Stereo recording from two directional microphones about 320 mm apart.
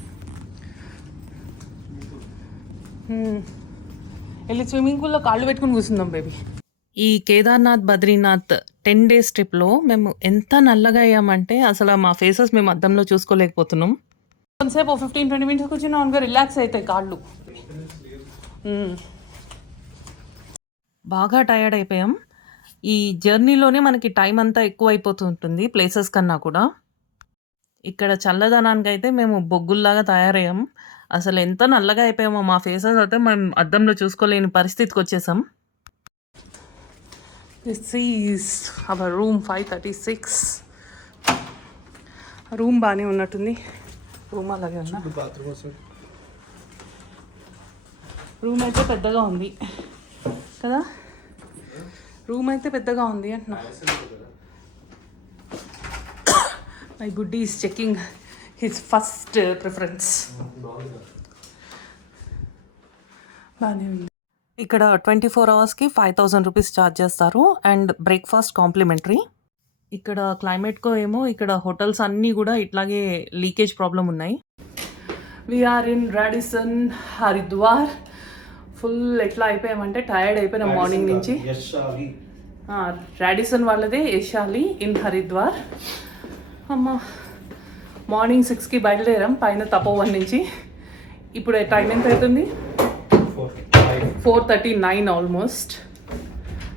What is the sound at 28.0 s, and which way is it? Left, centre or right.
Speech, centre.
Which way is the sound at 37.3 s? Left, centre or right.
Centre.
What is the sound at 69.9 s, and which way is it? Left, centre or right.
Speech, centre.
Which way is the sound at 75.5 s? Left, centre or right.
Centre.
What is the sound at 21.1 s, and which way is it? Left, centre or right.
Speech, centre.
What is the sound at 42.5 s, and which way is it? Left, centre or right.
Speech, centre.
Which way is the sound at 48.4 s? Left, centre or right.
Centre.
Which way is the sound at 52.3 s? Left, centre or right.
Centre.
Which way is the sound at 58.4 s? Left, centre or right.
Centre.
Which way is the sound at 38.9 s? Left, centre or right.
Centre.